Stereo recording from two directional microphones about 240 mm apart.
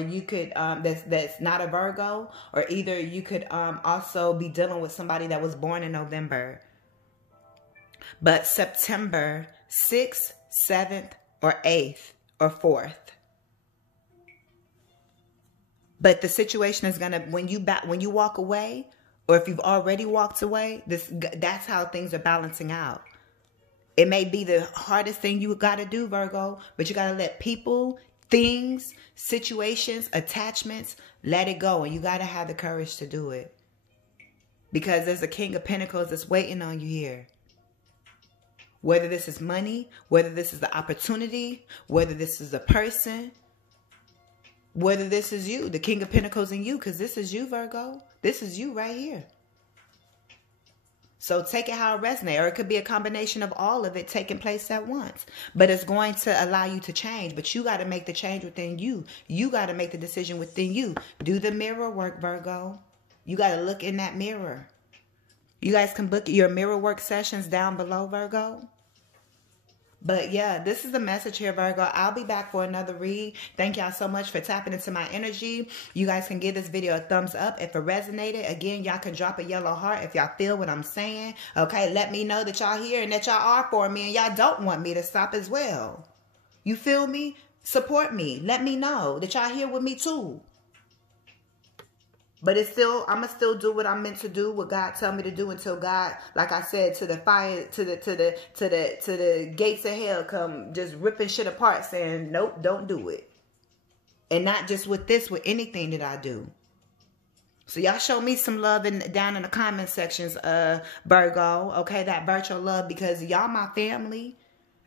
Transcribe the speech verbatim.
You could, um, that's, that's not a Virgo, or either you could um, also be dealing with somebody that was born in November. But September sixth, seventh, or eighth, or fourth. But the situation is going to, when you back, when you walk away, or if you've already walked away, this, that's how things are balancing out. It may be the hardest thing you got to do, Virgo, but you got to let people, things, situations, attachments, let it go. And you got to have the courage to do it. Because there's a King of Pentacles that's waiting on you here. Whether this is money, whether this is the opportunity, whether this is a person, whether this is you, the King of Pentacles in you, because this is you, Virgo. This is you right here. So take it how it resonates, or it could be a combination of all of it taking place at once. But it's going to allow you to change. But you got to make the change within you. You got to make the decision within you. Do the mirror work, Virgo. You got to look in that mirror. You guys can book your mirror work sessions down below, Virgo. But yeah, this is the message here, Virgo. I'll be back for another read. Thank y'all so much for tapping into my energy. You guys can give this video a thumbs up if it resonated. Again, y'all can drop a yellow heart if y'all feel what I'm saying. Okay, let me know that y'all here and that y'all are for me and y'all don't want me to stop as well. You feel me? Support me. Let me know that y'all here with me too. But it's still, I'm gonna still do what I'm meant to do, what God tell me to do until God, like I said, to the fire, to the, to the, to the, to the gates of hell come just ripping shit apart saying, nope, don't do it. And not just with this, with anything that I do. So y'all show me some love in, down in the comment sections, uh, Virgo. Okay, that virtual love, because y'all my family.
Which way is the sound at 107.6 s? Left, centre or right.
Left.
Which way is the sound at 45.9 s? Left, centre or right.
Left.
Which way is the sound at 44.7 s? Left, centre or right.
Left.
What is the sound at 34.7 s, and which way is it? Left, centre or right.
Speech, left.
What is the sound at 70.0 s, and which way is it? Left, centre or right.
A woman's voice, left.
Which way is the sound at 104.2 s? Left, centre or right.
Centre.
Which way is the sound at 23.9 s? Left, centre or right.
Left.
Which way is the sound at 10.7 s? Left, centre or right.
Left.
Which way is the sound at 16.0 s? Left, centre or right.
Left.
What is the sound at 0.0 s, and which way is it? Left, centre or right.
Speech, left.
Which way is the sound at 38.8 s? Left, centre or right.
Left.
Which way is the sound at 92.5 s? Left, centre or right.
Centre.